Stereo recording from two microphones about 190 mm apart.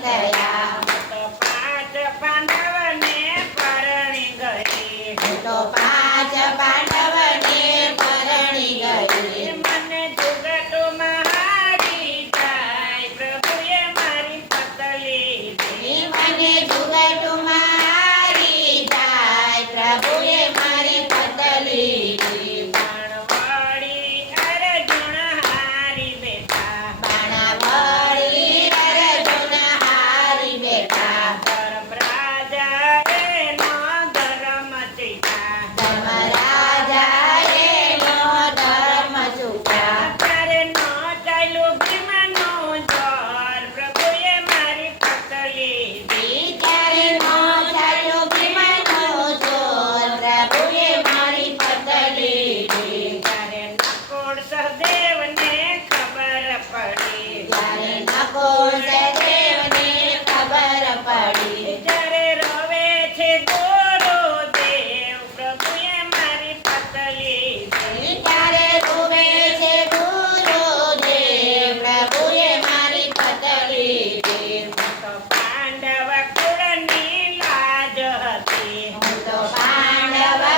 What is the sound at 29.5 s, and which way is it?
Music, 20° left (ahead or behind).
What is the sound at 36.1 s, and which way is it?
Child singing, 20° left (ahead or behind).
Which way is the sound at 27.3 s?
20° left (ahead or behind).